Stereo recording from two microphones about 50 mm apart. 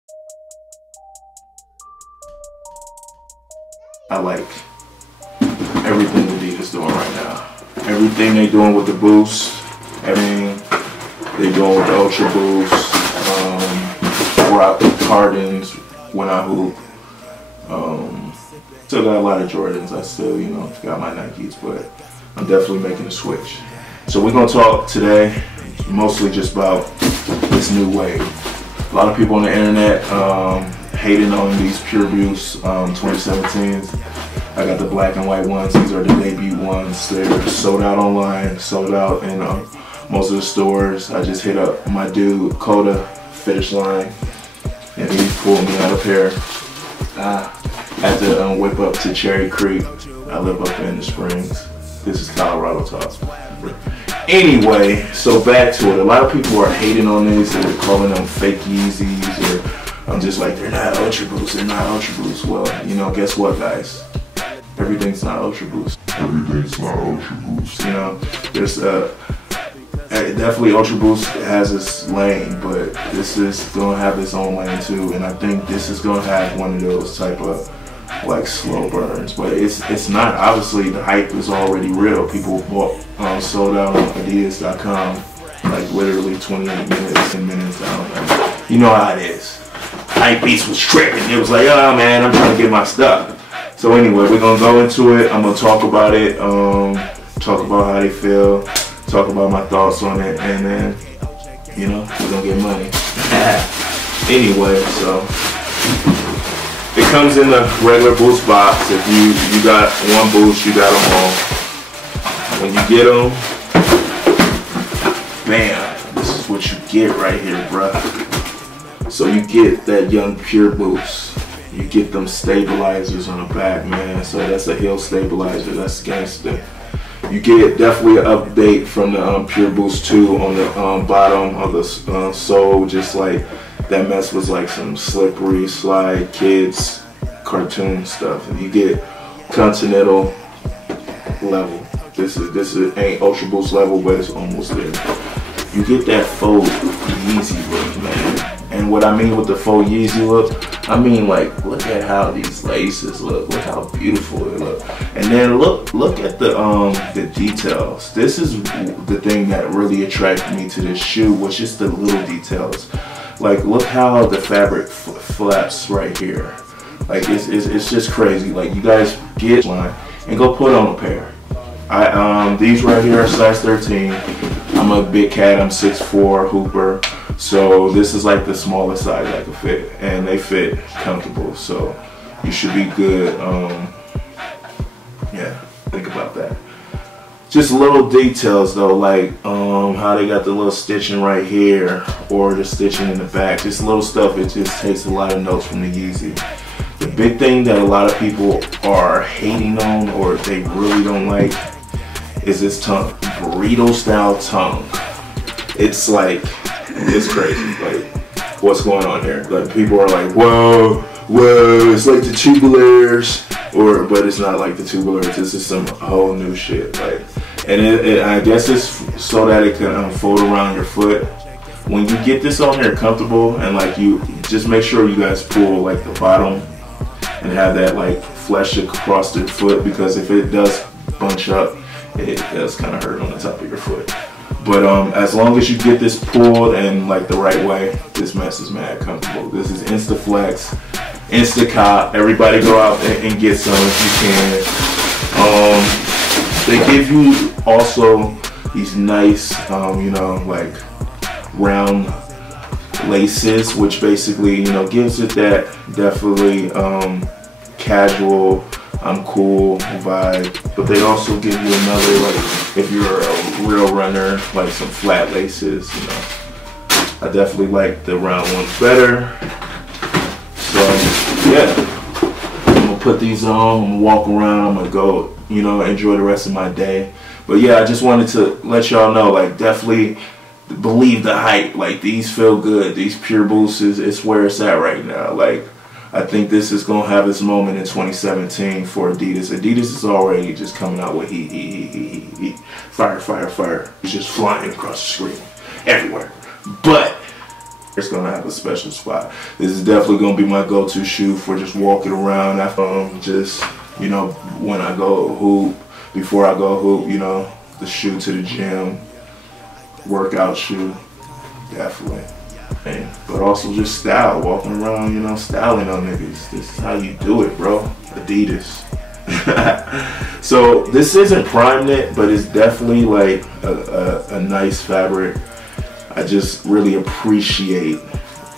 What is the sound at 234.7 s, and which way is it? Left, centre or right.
Speech, centre.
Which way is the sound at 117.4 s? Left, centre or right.
Centre.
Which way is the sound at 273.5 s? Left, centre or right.
Centre.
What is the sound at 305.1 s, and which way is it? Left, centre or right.
Dog, centre.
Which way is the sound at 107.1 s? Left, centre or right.
Centre.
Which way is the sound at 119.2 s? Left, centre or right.
Centre.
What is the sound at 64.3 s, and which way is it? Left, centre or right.
Music, centre.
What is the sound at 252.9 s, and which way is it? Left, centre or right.
Speech, centre.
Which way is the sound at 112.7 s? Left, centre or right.
Centre.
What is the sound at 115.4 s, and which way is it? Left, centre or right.
Music, centre.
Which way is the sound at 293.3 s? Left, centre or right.
Right.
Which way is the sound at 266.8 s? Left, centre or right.
Centre.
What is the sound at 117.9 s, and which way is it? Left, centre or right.
Pigeon, centre.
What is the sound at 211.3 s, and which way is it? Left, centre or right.
Speech, centre.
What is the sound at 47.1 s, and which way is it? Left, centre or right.
Speech, centre.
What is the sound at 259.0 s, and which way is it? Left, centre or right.
Speech, centre.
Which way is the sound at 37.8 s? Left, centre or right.
Centre.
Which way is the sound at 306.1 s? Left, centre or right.
Centre.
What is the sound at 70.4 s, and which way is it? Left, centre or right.
Speech, centre.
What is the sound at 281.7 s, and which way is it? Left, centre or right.
Speech, centre.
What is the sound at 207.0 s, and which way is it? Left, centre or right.
Speech, centre.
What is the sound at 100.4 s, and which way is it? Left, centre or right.
Speech, centre.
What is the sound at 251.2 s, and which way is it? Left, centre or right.
Music, centre.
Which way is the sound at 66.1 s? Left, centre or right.
Centre.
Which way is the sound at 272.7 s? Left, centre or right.
Centre.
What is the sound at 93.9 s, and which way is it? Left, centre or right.
Speech, centre.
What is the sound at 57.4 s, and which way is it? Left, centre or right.
Speech, centre.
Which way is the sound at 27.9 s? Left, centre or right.
Centre.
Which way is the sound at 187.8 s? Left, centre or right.
Centre.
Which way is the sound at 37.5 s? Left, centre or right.
Centre.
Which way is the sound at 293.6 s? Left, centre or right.
Centre.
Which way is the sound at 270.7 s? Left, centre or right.
Centre.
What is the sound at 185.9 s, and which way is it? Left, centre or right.
Speech, centre.